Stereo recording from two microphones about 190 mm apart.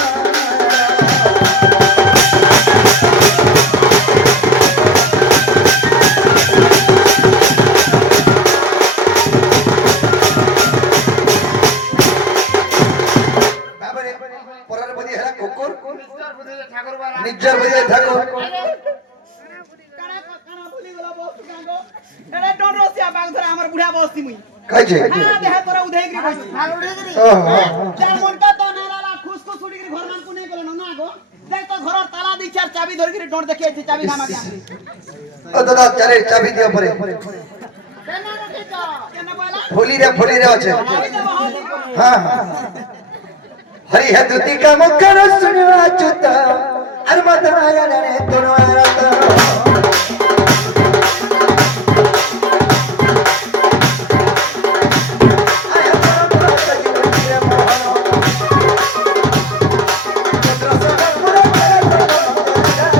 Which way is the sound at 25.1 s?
45° right (ahead or behind).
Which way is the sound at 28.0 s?
40° right (ahead or behind).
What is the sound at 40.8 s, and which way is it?
Speech, 30° right (ahead or behind).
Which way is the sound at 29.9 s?
35° right (ahead or behind).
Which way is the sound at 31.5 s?
35° right (ahead or behind).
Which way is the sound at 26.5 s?
15° left (ahead or behind).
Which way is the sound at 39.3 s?
35° right (ahead or behind).